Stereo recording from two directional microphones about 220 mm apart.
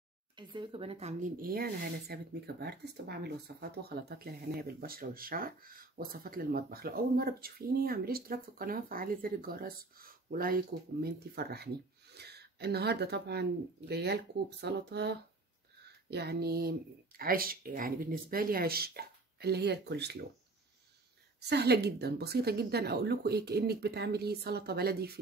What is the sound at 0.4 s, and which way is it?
Speech, 20° right (ahead or behind).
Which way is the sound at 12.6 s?
50° right (ahead or behind).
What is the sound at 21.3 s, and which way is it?
Speech, 50° right (ahead or behind).